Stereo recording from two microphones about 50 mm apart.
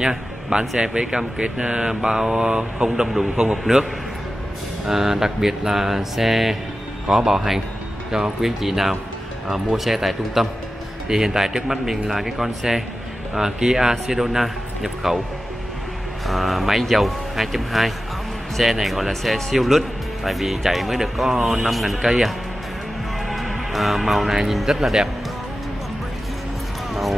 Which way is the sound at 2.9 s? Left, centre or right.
Centre.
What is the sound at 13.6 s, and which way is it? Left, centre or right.
A man's voice, centre.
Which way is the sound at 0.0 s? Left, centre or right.
Centre.